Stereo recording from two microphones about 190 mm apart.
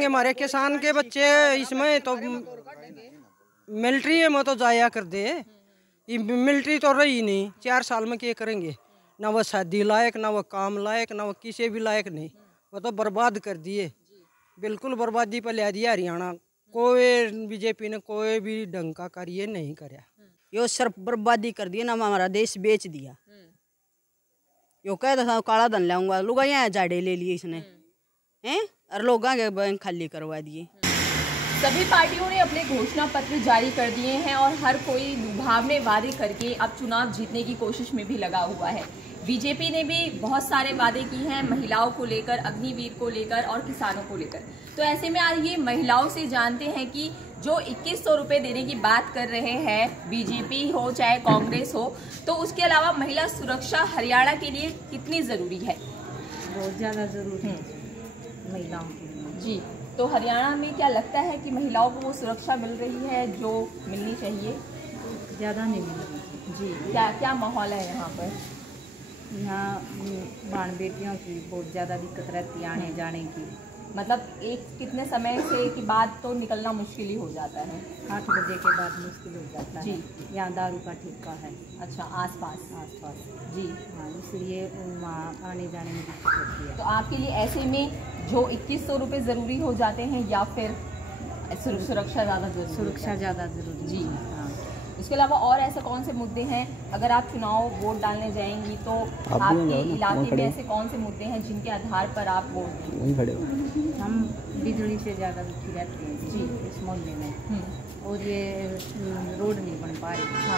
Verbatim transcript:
हमारे किसान के बच्चे इसमें तो मिलिट्री में तो जाया कर दे, ये मिलिट्री तो रही नहीं। चार साल में क्या करेंगे? ना वो शादी लायक, ना वो काम लायक, ना वो किसी भी लायक नहीं। वो तो बर्बाद कर दिए, बिल्कुल बर्बादी पर ले दिया हरियाणा। कोई बीजेपी ने कोई भी ढंग का कार्य नहीं कराया। यो सिर्फ बर्बादी कर दिया ना, हमारा देश बेच दिया। यो कहता था काला धन लाऊंगा, लोग यहाँ झाड़े ले लिए इसने हैं और लोग के बैंक खाली करवा दिए। सभी पार्टियों ने अपने घोषणा पत्र जारी कर दिए हैं और हर कोई लुभावने वादे करके अब चुनाव जीतने की कोशिश में भी लगा हुआ है। बीजेपी ने भी बहुत सारे वादे किए हैं महिलाओं को लेकर, अग्निवीर को लेकर और किसानों को लेकर। तो ऐसे में आज ये महिलाओं से जानते हैं कि जो इक्कीस सौ रुपये देने की बात कर रहे हैं बीजेपी हो चाहे कांग्रेस हो, तो उसके अलावा महिला सुरक्षा हरियाणा के लिए कितनी ज़रूरी है? बहुत ज़्यादा ज़रूरी है महिलाओं के लिए। जी, तो हरियाणा में क्या लगता है कि महिलाओं को वो सुरक्षा मिल रही है जो मिलनी चाहिए? ज़्यादा नहीं मिल रही। जी, क्या क्या माहौल है यहाँ पर? यहाँ बहन बेटियों की बहुत ज़्यादा दिक्कत रहती है आने जाने की। मतलब एक कितने समय से की बाद तो निकलना मुश्किल ही हो जाता है? आठ बजे के बाद मुश्किल हो जाता है। जी, यहाँ दारू का ठेका है। अच्छा, आसपास आसपास जी हाँ, इसलिए वहाँ आने जाने में दिक्कत होती है। तो आपके लिए ऐसे में जो इक्कीस सौ रुपये ज़रूरी हो जाते हैं या फिर सुरक्षा ज़्यादा जरूरी? सुरक्षा ज़्यादा ज़रूरी। जी हाँ। इसके अलावा और ऐसे कौन से मुद्दे हैं, अगर आप चुनाव वोट डालने जाएंगी तो आपके इलाके में ऐसे कौन से मुद्दे हैं जिनके आधार पर आप वोट देंगे? हम बिजली से ज़्यादा दुखी रहते हैं जी इस मोहल्ले में, और ये रोड नहीं बन पा रही।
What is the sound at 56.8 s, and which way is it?
A woman's voice, 5° right (ahead or behind).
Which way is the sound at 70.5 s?
10° right (ahead or behind).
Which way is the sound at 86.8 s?
20° left (ahead or behind).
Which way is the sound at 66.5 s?
10° left (ahead or behind).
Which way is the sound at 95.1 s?
25° left (ahead or behind).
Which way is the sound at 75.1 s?
15° left (ahead or behind).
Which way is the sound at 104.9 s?
5° right (ahead or behind).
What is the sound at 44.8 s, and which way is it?
A woman's voice, centre (ahead or behind).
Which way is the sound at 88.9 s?
10° left (ahead or behind).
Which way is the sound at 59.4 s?
25° left (ahead or behind).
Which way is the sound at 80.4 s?
10° right (ahead or behind).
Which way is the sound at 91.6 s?
15° left (ahead or behind).